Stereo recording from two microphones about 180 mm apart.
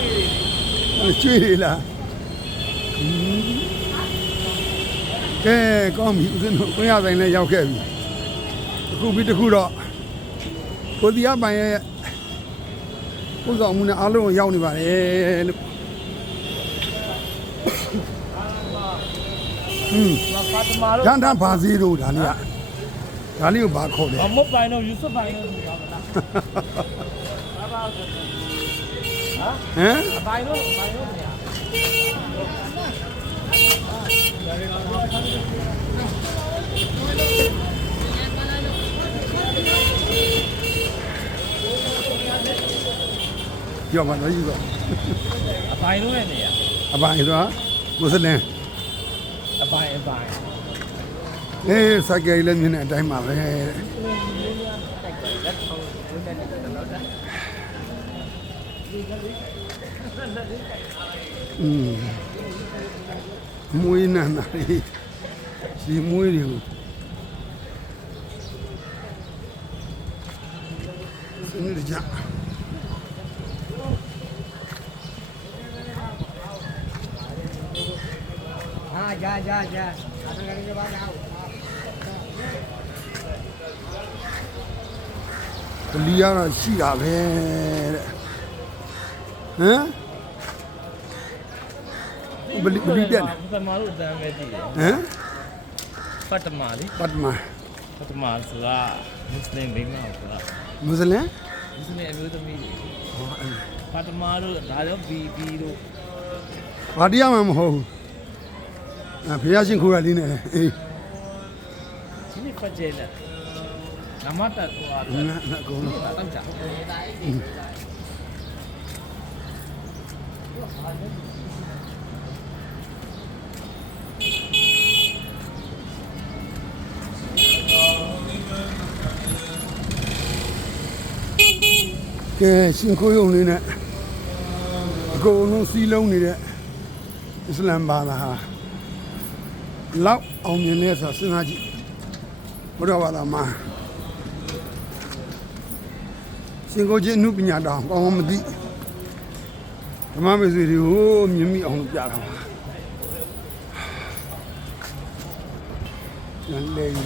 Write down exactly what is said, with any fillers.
ကျွေးရလားကဲကောင်းပြီဦးဇင်းတို့ကိုရဆိုင်လည်းရောက်ခဲ့ပြီအခုပြီးတခုတော့ကိုစီရပိုင်ရဲ့ဥဆောင်မှုနဲ့အားလုံးရောက်နေပါတယ်လို့ဟွန်းရန်တန်းဘာစီတို့ဒါလေးကဒါလေးကိုဘာခေါ်လဲမုတ်ပိုင်တော့ယူဆွပိုင်တော့ဟမ်အပိုင်တော့အပိုင်တော့ဗျာပြောမှာတော့ယူတော့အပိုင်တော့ရဲ့နေရအပိုင်တော့မွတ်စလင်အပိုင်အပိုင်အေးစကယ်လည်းမြင်တဲ့အတိုင်းပါပဲอืมမွေးနန်းတာဒီမွေးတွေကိုစနေကြဟာဂျာဂျာဂျာအဲ့ဒါကလည်းဘာလဲပလီရတာရှိတာပဲတဲ့ဟမ်ဘလီဘလီတဲ့ပထမလို့တမ်းပဲကြည့်တယ်ဟမ်ပထမလေပထမပထမဆိုတာမွတ်စလင်မိန်းမဆိုတာမွတ်စလင်မွတ်စလင်အမျိုးသမီးတွေဟောအဲ့ပထမလို့ဒါတော့ဘီဘီတို့ဘာတရားမှမဟုတ်ဘူးအဖေရရှင်ခိုးရလေးနဲ့အေးဒီနေ့ပတ်ကျဲတယ်နမတတ်သွားတယ်နာကုန်းတော့ကြာကဲရှင်ခိုးရုံလေးနဲ့အကုန်လုံးစီးလုံးနေတဲ့အစ္စလာမ်ဘာသာဟာလောက်အောင်မြင်နေဆိုစဉ်းစားကြည့်ဘုရားဘာသာမှာရှင်ကိုချင်းအနုပညာတောင်ကောင်းကောင်းမသိဓမ္မမေဆွေတွေကိုမြင်မိအောင်ပြတာပါ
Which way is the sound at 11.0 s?
15° right (ahead or behind).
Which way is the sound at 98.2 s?
50° left (ahead or behind).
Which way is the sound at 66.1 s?
10° right (ahead or behind).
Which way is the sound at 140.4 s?
25° right (ahead or behind).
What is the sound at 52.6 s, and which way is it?
A man's voice, centre (ahead or behind).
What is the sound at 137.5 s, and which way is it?
A man's voice, 10° right (ahead or behind).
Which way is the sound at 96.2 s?
65° left (ahead or behind).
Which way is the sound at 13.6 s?
25° left (ahead or behind).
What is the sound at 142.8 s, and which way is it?
Speech, 20° right (ahead or behind).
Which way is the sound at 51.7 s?
5° right (ahead or behind).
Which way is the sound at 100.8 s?
Centre (ahead or behind).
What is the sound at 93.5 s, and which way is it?
Speech, 55° left (ahead or behind).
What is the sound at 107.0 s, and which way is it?
Speech, 5° left (ahead or behind).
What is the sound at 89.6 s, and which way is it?
A man's voice, 25° right (ahead or behind).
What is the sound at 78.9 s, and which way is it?
Vehicle, 55° left (ahead or behind).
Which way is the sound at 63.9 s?
Centre (ahead or behind).